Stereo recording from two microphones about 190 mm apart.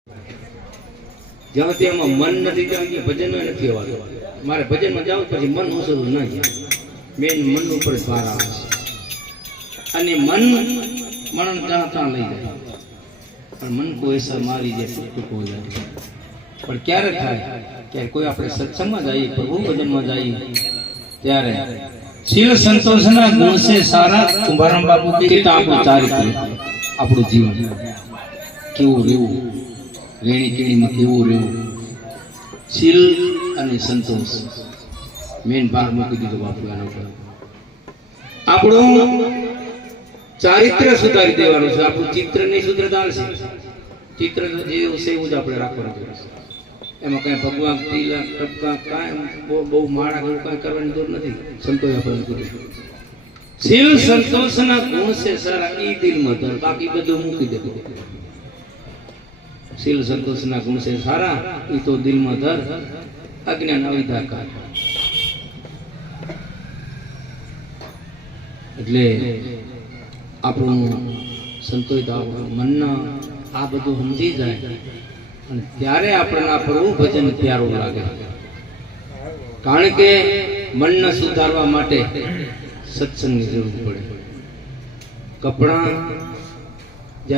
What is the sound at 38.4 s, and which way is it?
A man's voice, 65° right (ahead or behind).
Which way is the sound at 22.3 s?
30° right (ahead or behind).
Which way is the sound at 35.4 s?
50° right (ahead or behind).